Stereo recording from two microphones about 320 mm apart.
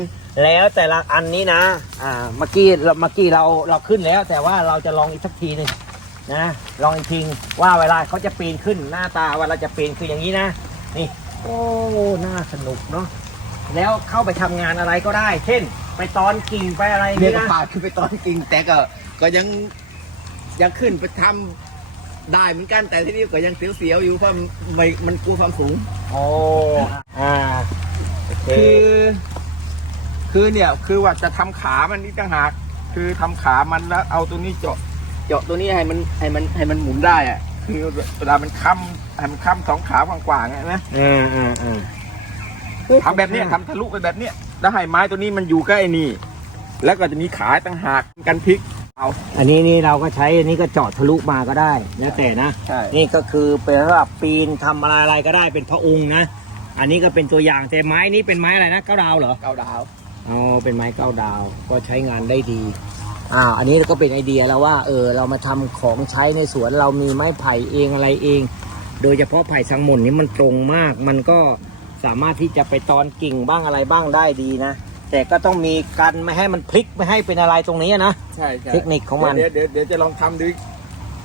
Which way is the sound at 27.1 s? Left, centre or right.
Centre.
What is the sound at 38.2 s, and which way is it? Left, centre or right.
Speech, centre.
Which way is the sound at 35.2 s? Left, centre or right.
Centre.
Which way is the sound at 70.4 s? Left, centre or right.
Right.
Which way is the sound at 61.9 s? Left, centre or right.
Right.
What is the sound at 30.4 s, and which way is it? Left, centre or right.
Speech, right.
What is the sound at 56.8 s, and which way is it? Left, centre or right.
Speech, right.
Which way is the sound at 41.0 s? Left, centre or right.
Left.